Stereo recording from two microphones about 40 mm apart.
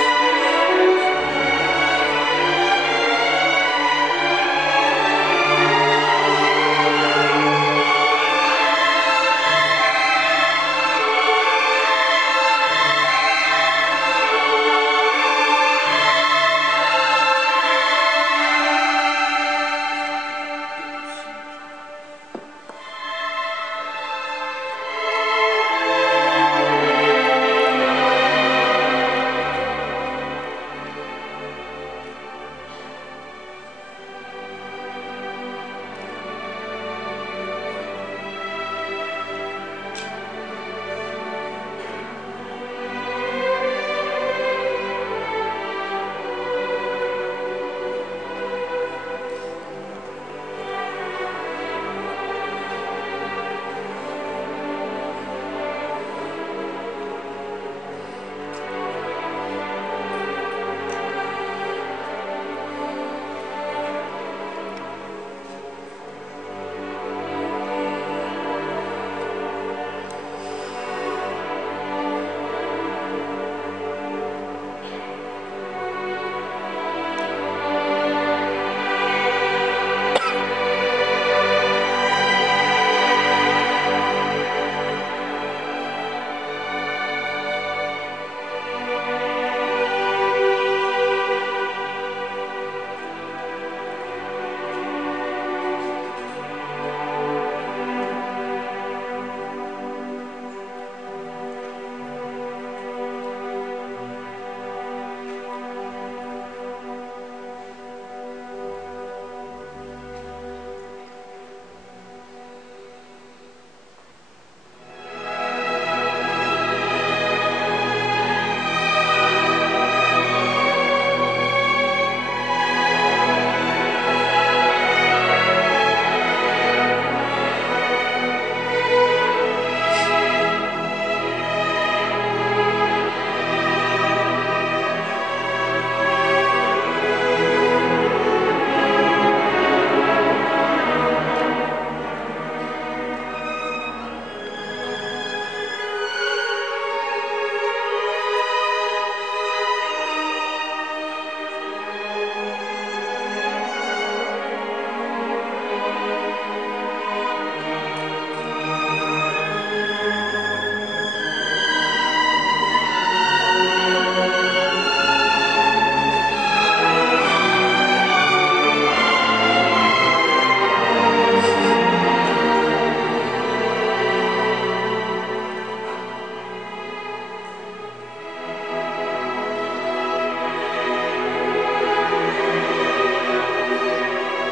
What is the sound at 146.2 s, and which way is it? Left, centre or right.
Music, centre.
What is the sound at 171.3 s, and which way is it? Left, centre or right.
Music, centre.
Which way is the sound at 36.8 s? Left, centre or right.
Centre.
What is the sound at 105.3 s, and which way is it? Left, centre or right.
Music, centre.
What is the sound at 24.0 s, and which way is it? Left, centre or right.
Music, centre.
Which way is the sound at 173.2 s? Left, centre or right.
Centre.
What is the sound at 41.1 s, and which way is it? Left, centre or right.
Music, centre.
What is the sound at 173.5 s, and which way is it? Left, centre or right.
Music, centre.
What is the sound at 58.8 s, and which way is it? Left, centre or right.
Music, centre.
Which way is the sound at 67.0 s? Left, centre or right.
Centre.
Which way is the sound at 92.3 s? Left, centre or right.
Centre.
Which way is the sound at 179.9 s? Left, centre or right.
Centre.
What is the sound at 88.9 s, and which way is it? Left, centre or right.
Music, centre.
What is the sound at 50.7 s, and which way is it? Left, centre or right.
Music, centre.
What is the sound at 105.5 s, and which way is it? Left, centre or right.
Music, centre.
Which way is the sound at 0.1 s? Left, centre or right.
Centre.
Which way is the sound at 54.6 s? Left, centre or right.
Centre.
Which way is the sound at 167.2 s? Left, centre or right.
Centre.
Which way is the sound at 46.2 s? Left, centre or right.
Centre.